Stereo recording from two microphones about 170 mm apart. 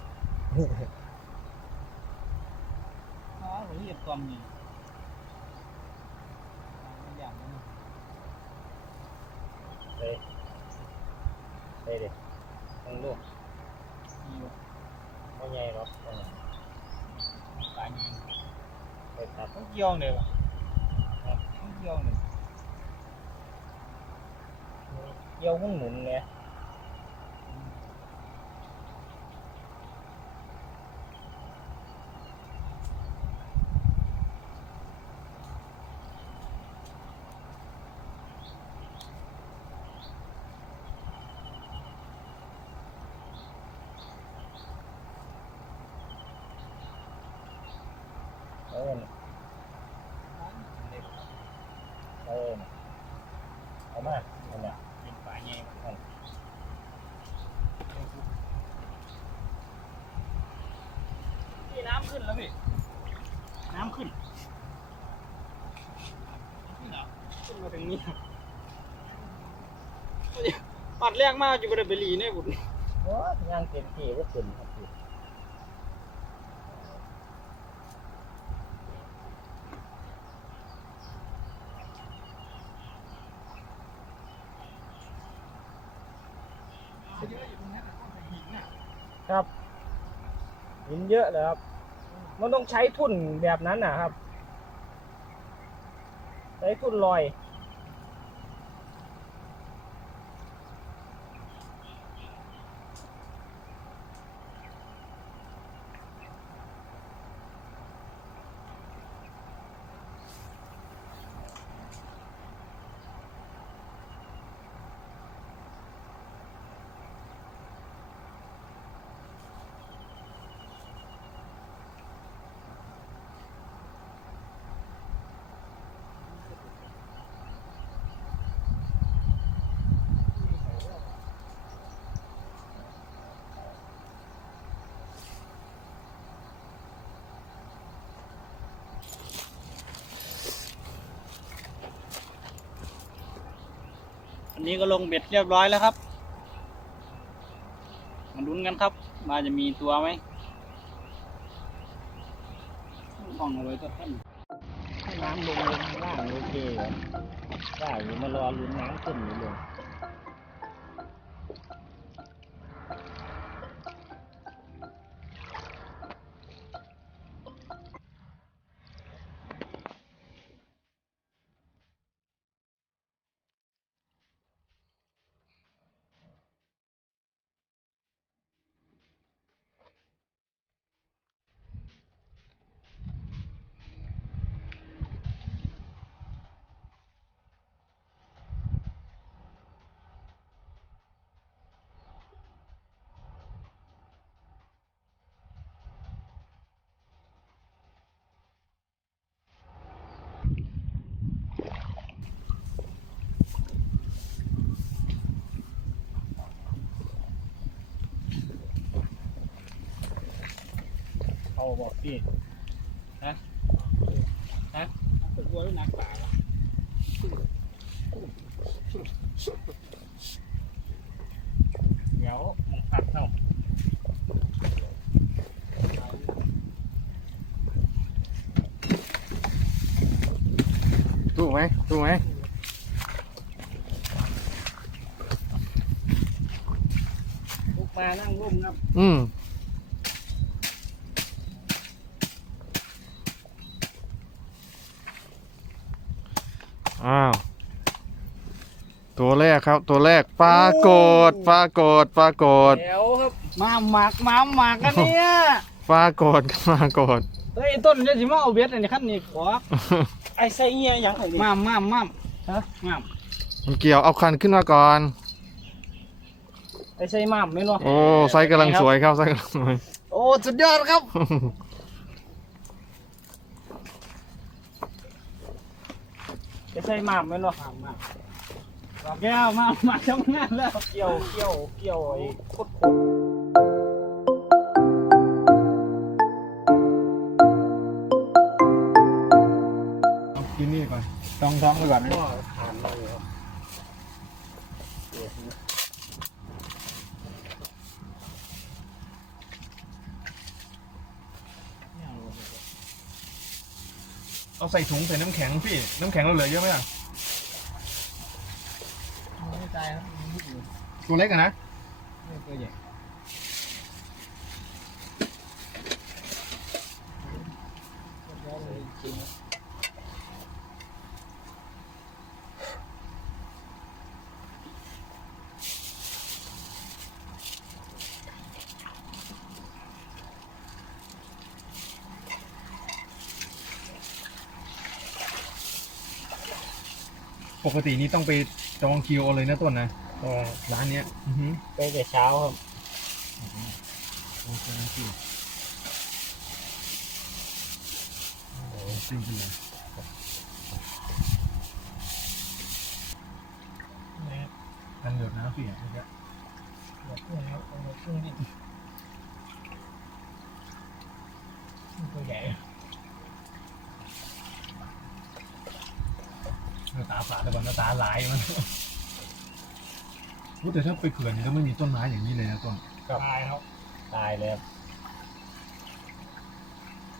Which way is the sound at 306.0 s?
70° right (ahead or behind).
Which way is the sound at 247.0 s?
Centre (ahead or behind).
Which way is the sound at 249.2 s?
Centre (ahead or behind).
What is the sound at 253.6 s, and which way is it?
Speech, 20° left (ahead or behind).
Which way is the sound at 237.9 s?
60° left (ahead or behind).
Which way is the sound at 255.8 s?
5° left (ahead or behind).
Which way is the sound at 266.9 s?
Centre (ahead or behind).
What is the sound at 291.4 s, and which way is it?
Speech, 60° right (ahead or behind).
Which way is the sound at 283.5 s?
Centre (ahead or behind).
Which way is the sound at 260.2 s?
40° left (ahead or behind).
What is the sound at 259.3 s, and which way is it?
Speech, 5° left (ahead or behind).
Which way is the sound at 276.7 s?
Centre (ahead or behind).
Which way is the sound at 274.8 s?
10° left (ahead or behind).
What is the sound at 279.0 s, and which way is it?
Speech, 15° left (ahead or behind).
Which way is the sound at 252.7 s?
55° left (ahead or behind).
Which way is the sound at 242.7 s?
65° left (ahead or behind).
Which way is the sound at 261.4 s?
5° left (ahead or behind).